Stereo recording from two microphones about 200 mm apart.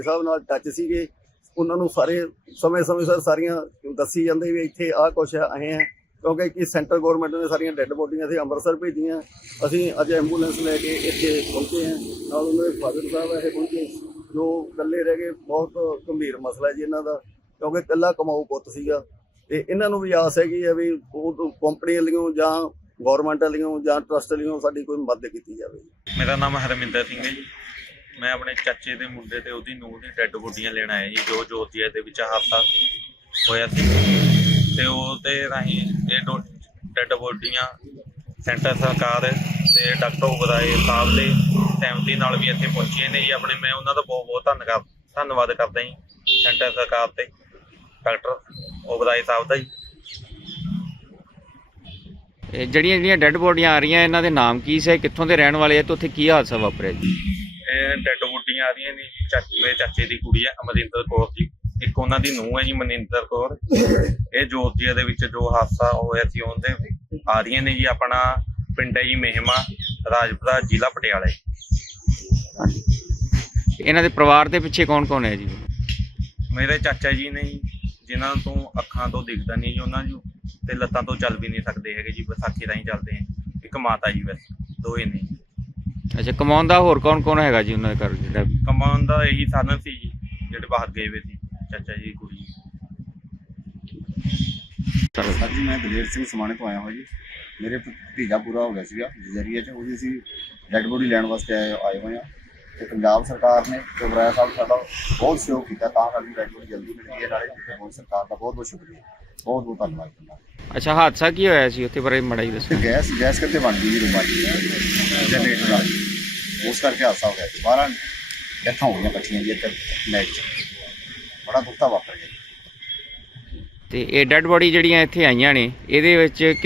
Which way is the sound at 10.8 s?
60° right (ahead or behind).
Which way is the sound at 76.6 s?
Centre (ahead or behind).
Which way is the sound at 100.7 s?
Centre (ahead or behind).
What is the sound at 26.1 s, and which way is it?
Speech, centre (ahead or behind).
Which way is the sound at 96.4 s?
5° right (ahead or behind).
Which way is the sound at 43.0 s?
5° right (ahead or behind).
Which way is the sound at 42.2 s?
5° right (ahead or behind).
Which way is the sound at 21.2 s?
10° left (ahead or behind).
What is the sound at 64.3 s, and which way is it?
A man's voice, 5° right (ahead or behind).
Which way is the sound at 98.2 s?
5° left (ahead or behind).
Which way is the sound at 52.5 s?
Centre (ahead or behind).